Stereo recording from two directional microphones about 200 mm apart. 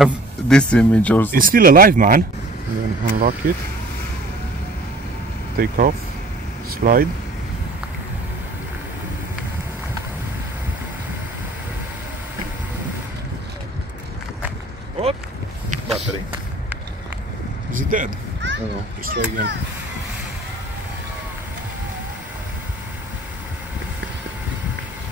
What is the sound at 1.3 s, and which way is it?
Speech, 45° right (ahead or behind).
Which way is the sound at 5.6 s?
45° right (ahead or behind).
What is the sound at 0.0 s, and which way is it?
Speech, 5° left (ahead or behind).